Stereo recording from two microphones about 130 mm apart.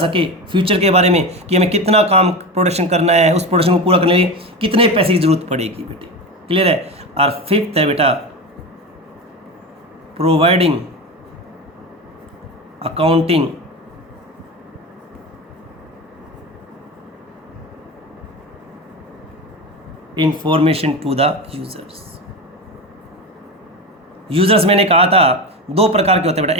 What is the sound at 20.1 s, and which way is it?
A man's voice, 35° right (ahead or behind).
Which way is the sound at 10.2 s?
50° right (ahead or behind).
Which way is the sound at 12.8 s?
50° right (ahead or behind).